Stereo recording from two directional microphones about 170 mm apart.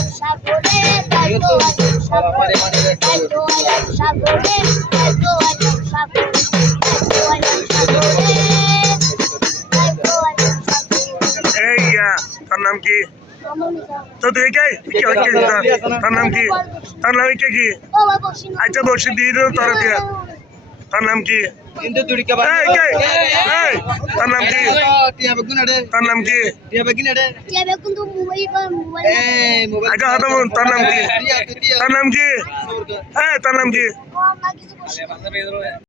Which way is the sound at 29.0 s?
90° right.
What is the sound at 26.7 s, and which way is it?
A man's voice, 70° right (ahead or behind).